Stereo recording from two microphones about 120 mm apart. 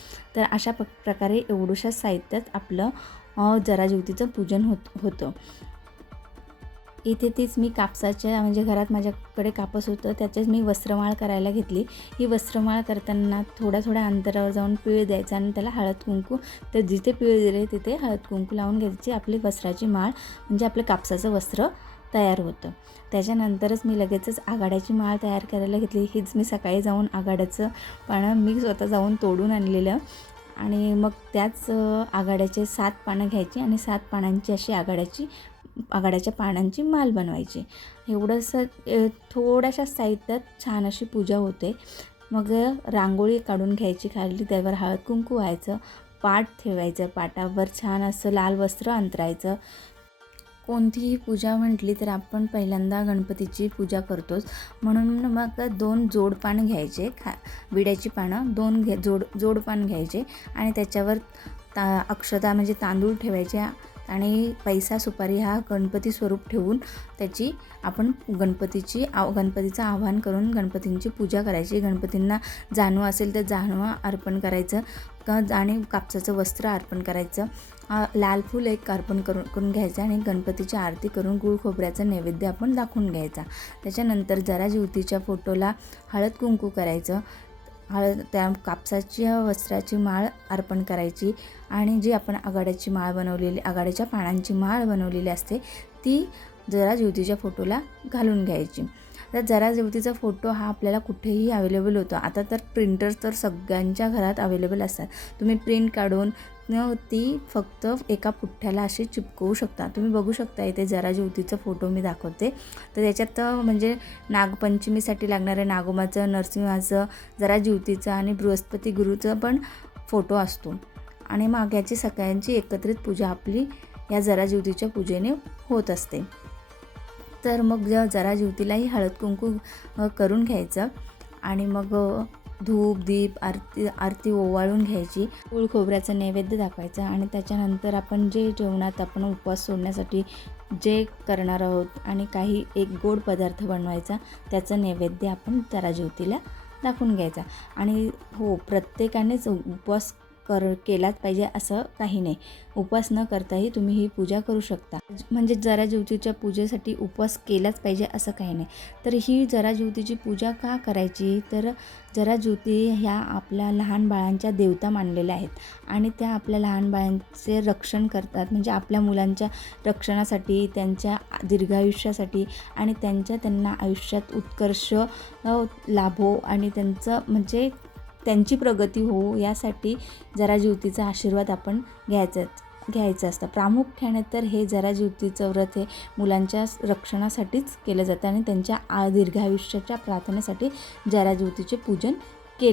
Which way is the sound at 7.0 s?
50° left (ahead or behind).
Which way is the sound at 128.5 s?
25° left (ahead or behind).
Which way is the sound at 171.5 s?
65° left (ahead or behind).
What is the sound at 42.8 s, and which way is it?
A woman's voice, 50° left (ahead or behind).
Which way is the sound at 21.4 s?
50° left (ahead or behind).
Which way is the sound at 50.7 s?
25° left (ahead or behind).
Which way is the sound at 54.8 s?
25° left (ahead or behind).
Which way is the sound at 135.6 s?
60° left (ahead or behind).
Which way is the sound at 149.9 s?
55° left (ahead or behind).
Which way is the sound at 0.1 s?
55° left (ahead or behind).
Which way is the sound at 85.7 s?
30° left (ahead or behind).